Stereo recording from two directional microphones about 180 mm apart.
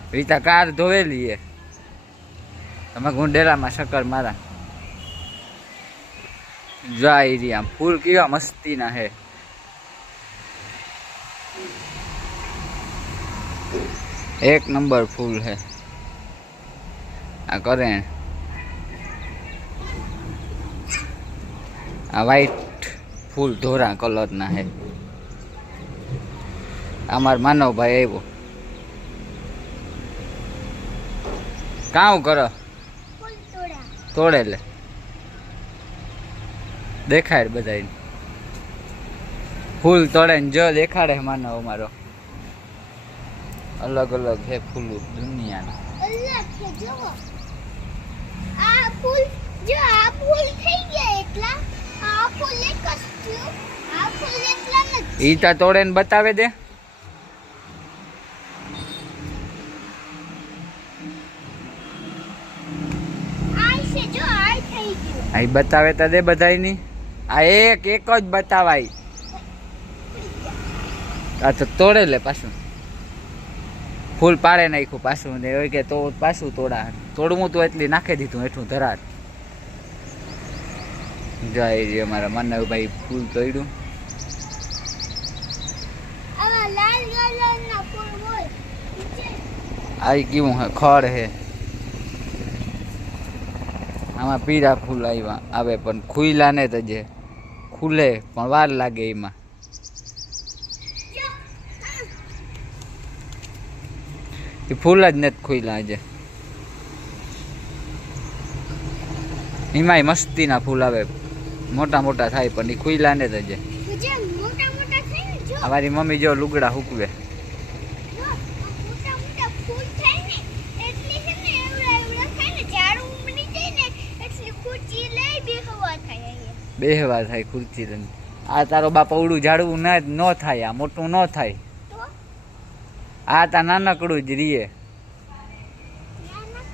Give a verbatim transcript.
Rita car ધોવેલી હે તમે ગુંડેરામાં શક્કર મારા જાય રી આમ ફૂલ કેવા મસ્તી ના હે એક નંબર ફૂલ હે આ કરે આ વ્હાઈટ ફૂલ ધોરા કલર ના હે અમાર માનવ ભાઈ આવ્યો કામ કરો તોડે લે દેખાડ બધા ફૂલ તોડે ને જો દેખાડે માનવ અમારો અલગ અલગ હે ફૂલ દુનિયાના અલગ છે જો આ ફૂલ જો આ ફૂલ થઈ ગયા એટલા આ ફૂલ એક જ આ ફૂલ એટલા નથી ઈ તા તોડે ને બતાવે દે આ છે જો આ થઈ ગયું આ બતાવે તા દે બધાય ની આ એક એક જ બતાવાય આ તો તોડે લે પાછું ફૂલ પાડે નાખ્યું પાછું ને હોય કે તો પાછું તોડા તોડવું તો એટલી નાખી દીધું એટલું ધરાર જાય રે અમારા માનવભાઈ ફૂલ તોડ્યું આ કેવું હે ખડ હે આમાં પીળા ફૂલ આવ્યા આવે પણ ખુલ્લા ને તો જે ખુલે પણ વાર લાગે એમાં ફૂલ જ નથી ખુલ્લા આજે એમાંય મસ્તી ના ફૂલ આવે મોટા મોટા થાય પણ એ ખુલ્લા ને જ અમારી મમ્મી જો લુગડા હુકવે બેહવા થાય ખુરચી લઈને આ તારો બાપા ઉડું ઝાડવું ન થાય આ મોટું ન થાય આ તા નાનકડું જ રીએ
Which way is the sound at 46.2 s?
50° left (ahead or behind).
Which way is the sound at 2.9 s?
5° right (ahead or behind).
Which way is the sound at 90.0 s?
5° right (ahead or behind).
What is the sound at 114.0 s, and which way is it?
Vehicle, 50° right (ahead or behind).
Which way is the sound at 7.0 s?
10° right (ahead or behind).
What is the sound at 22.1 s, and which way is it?
Speech, 5° right (ahead or behind).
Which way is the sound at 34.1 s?
10° right (ahead or behind).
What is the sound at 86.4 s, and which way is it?
Child singing, 45° right (ahead or behind).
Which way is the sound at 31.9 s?
5° right (ahead or behind).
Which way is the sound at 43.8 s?
5° right (ahead or behind).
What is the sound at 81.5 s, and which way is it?
Speech, 10° right (ahead or behind).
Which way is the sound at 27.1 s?
5° right (ahead or behind).